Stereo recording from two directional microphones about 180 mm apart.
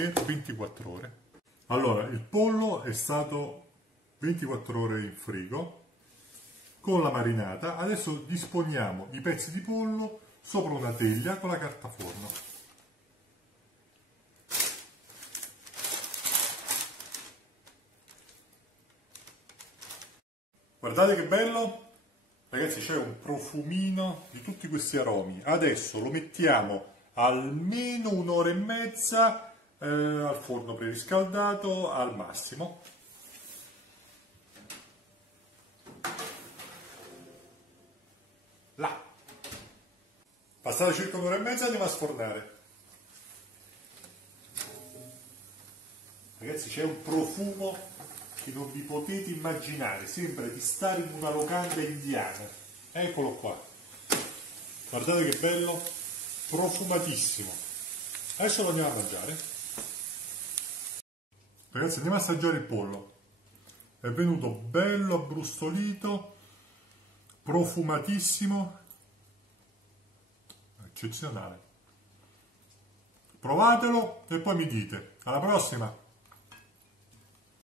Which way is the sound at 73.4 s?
15° left (ahead or behind).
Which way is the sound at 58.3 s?
40° left (ahead or behind).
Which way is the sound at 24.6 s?
55° left (ahead or behind).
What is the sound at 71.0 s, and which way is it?
Speech, 15° left (ahead or behind).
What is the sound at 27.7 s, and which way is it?
Speech, 20° left (ahead or behind).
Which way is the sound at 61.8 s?
15° left (ahead or behind).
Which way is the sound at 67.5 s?
15° left (ahead or behind).